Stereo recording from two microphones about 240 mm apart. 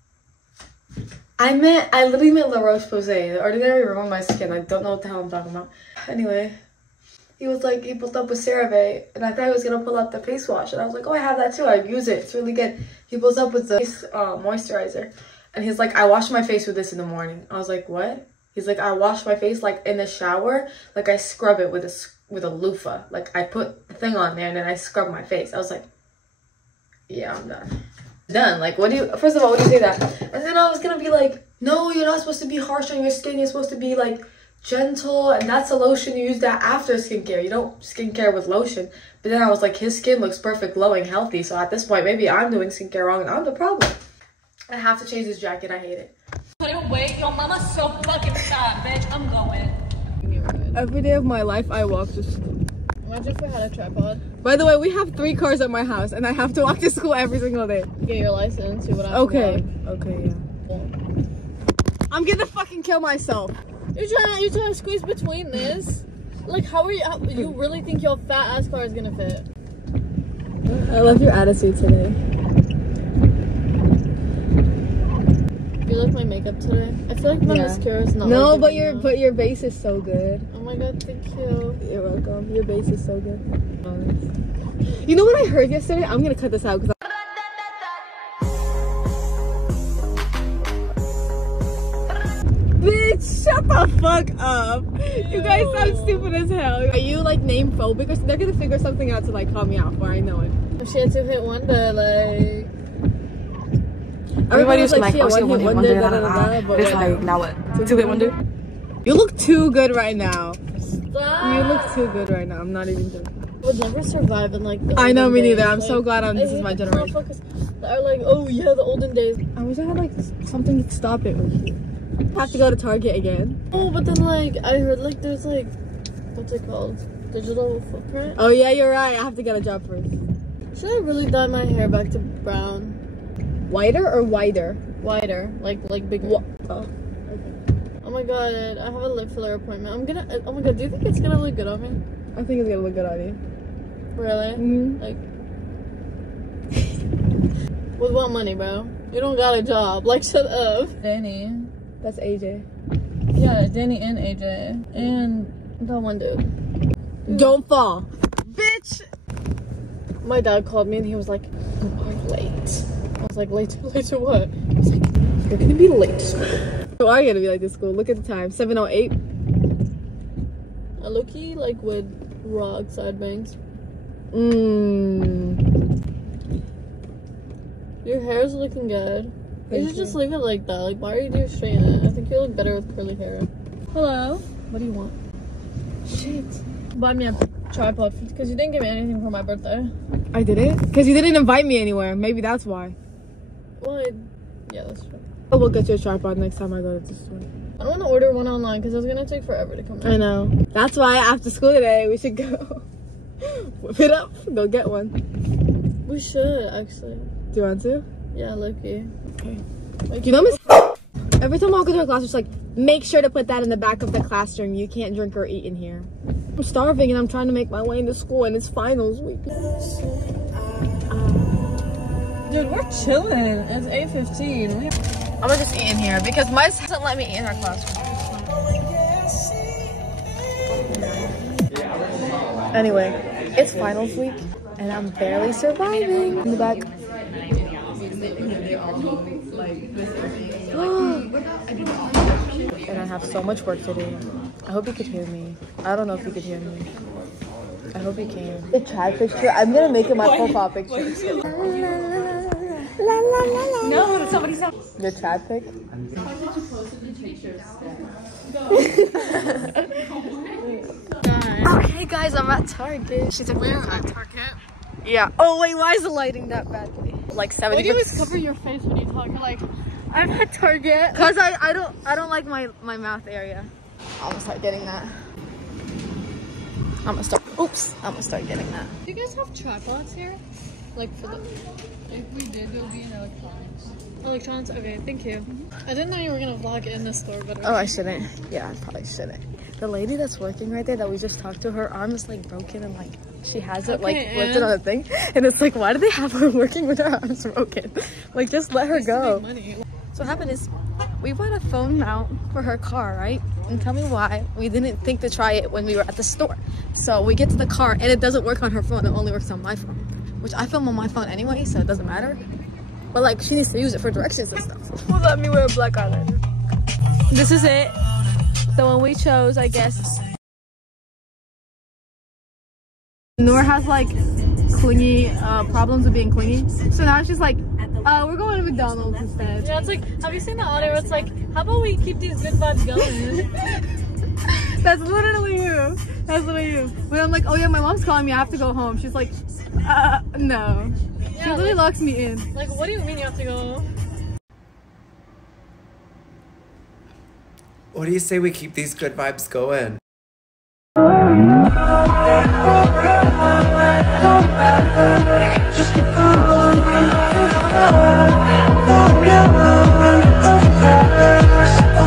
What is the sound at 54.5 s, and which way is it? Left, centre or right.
Speech, centre.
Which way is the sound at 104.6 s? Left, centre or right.
Centre.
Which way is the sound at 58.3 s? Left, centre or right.
Right.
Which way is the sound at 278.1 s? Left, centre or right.
Centre.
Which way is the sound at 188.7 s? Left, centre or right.
Right.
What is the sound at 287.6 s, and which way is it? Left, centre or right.
Speech, centre.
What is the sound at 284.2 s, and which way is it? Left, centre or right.
Speech, right.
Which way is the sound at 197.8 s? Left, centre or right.
Right.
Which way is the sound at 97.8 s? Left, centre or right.
Left.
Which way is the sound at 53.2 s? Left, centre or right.
Right.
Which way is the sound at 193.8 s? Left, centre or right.
Centre.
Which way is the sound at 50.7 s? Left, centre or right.
Centre.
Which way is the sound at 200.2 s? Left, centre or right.
Centre.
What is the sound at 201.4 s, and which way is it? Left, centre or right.
Speech, left.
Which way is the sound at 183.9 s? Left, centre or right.
Right.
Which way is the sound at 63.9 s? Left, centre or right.
Right.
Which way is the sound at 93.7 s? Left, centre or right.
Centre.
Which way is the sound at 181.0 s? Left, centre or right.
Centre.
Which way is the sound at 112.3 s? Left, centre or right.
Centre.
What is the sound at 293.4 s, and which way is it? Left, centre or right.
Speech, centre.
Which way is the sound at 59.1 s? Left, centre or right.
Centre.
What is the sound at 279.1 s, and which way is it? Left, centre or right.
Speech, right.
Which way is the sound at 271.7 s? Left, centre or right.
Centre.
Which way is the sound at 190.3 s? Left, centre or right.
Centre.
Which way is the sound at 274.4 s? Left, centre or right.
Centre.